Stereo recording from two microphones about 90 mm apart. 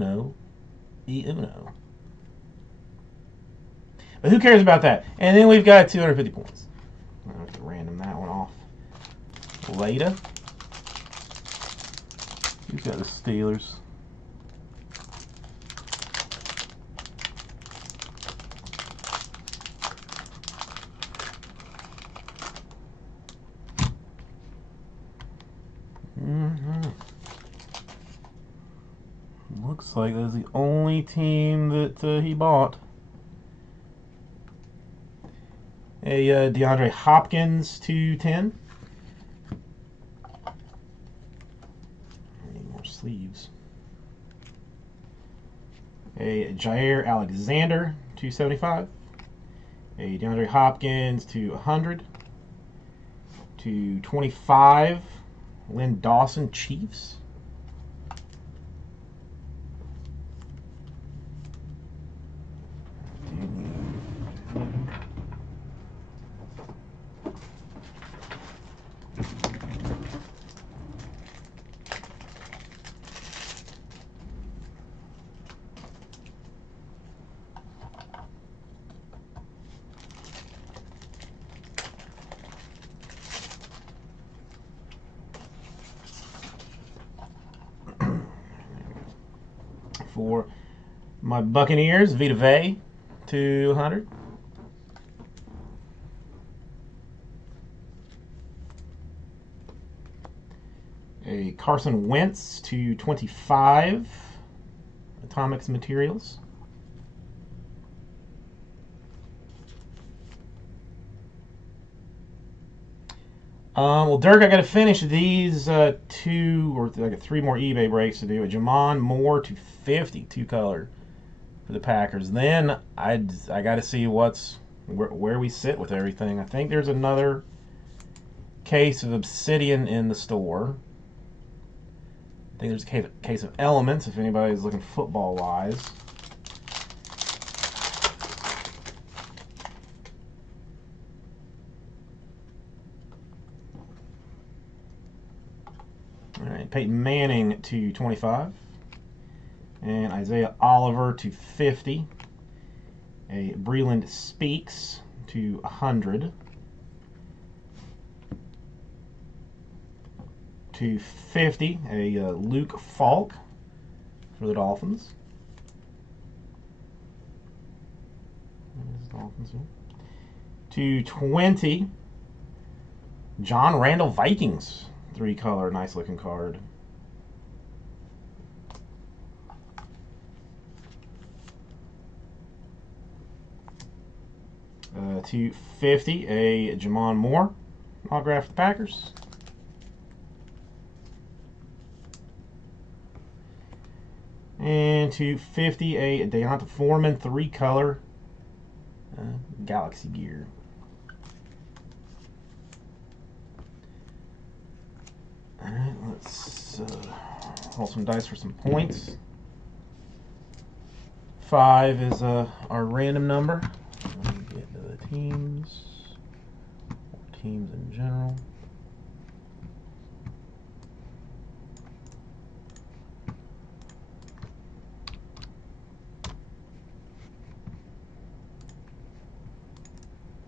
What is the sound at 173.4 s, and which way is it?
Speech, 5° right (ahead or behind).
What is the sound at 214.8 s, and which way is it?
Music, 15° right (ahead or behind).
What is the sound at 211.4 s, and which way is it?
Speech, 5° right (ahead or behind).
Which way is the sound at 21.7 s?
5° left (ahead or behind).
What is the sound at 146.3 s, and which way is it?
Speech, 5° right (ahead or behind).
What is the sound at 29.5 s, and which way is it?
Speech, 20° right (ahead or behind).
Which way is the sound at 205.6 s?
5° right (ahead or behind).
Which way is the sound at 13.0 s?
20° right (ahead or behind).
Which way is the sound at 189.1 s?
10° left (ahead or behind).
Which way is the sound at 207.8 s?
15° right (ahead or behind).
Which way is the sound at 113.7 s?
5° right (ahead or behind).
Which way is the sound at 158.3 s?
15° left (ahead or behind).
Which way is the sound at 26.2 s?
15° right (ahead or behind).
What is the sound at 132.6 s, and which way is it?
Speech, 10° right (ahead or behind).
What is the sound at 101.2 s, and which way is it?
Speech, 5° right (ahead or behind).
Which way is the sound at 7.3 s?
15° right (ahead or behind).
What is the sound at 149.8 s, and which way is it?
Speech, 5° right (ahead or behind).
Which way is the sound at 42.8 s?
10° right (ahead or behind).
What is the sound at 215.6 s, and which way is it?
Music, 15° right (ahead or behind).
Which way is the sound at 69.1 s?
Centre (ahead or behind).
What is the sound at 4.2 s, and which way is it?
Speech, 10° right (ahead or behind).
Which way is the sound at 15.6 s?
5° left (ahead or behind).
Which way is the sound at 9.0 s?
10° left (ahead or behind).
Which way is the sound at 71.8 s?
10° right (ahead or behind).